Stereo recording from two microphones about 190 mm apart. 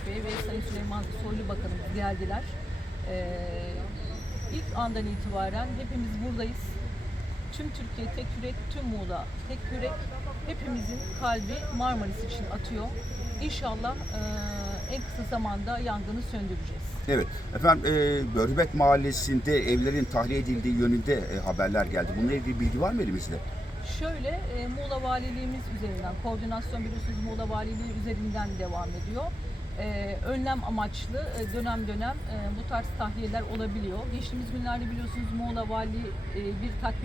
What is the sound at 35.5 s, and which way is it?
Speech, centre (ahead or behind).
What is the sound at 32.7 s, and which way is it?
Speech, centre (ahead or behind).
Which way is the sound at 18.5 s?
15° left (ahead or behind).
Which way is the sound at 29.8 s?
Centre (ahead or behind).